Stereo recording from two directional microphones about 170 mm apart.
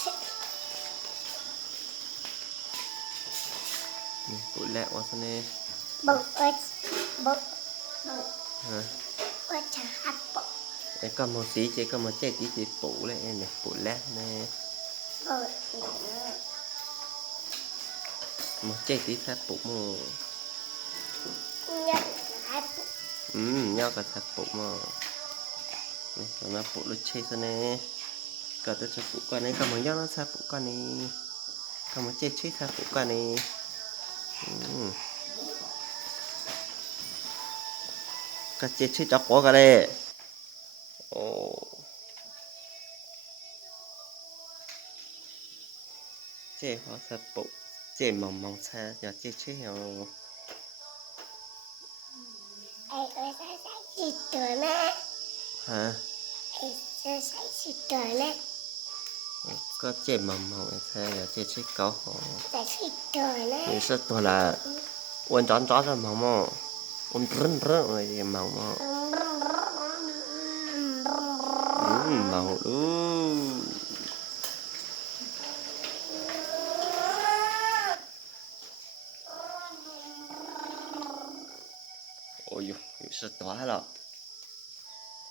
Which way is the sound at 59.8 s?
25° right (ahead or behind).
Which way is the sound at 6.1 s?
15° left (ahead or behind).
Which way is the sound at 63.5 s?
15° right (ahead or behind).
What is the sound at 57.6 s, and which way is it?
Cricket, 25° right (ahead or behind).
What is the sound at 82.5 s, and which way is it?
Cricket, 5° right (ahead or behind).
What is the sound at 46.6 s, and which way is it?
Speech, 10° right (ahead or behind).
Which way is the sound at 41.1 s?
20° right (ahead or behind).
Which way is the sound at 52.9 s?
5° right (ahead or behind).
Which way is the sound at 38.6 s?
20° right (ahead or behind).